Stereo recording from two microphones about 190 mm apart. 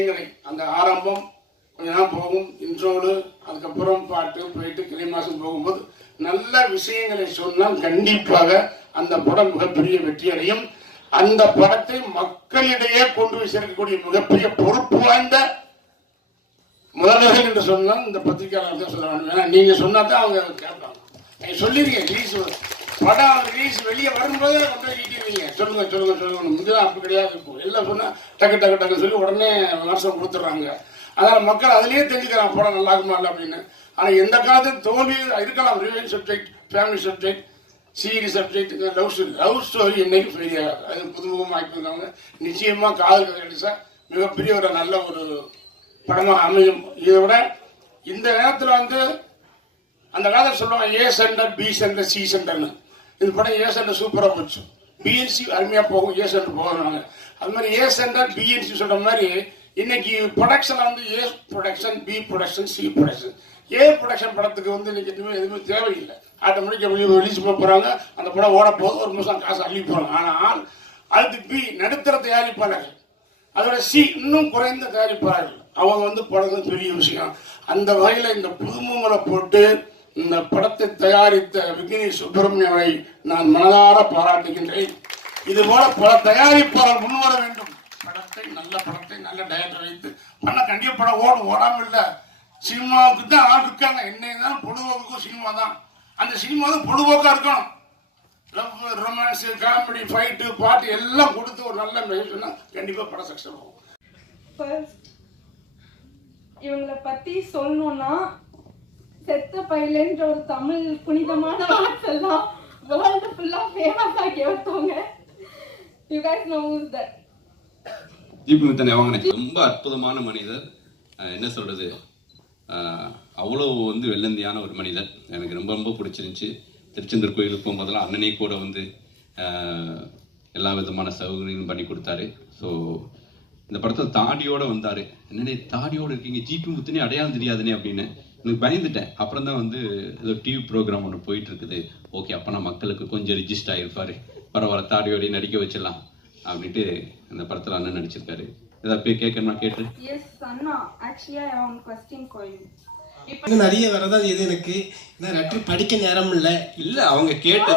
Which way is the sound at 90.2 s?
55° left (ahead or behind).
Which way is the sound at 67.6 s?
55° left (ahead or behind).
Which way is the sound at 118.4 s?
65° left (ahead or behind).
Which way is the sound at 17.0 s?
55° left (ahead or behind).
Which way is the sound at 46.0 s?
55° left (ahead or behind).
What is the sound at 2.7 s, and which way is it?
A man's voice, 55° left (ahead or behind).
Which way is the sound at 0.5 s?
55° left (ahead or behind).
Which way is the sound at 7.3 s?
55° left (ahead or behind).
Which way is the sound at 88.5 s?
50° left (ahead or behind).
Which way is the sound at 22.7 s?
55° left (ahead or behind).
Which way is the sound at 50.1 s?
55° left (ahead or behind).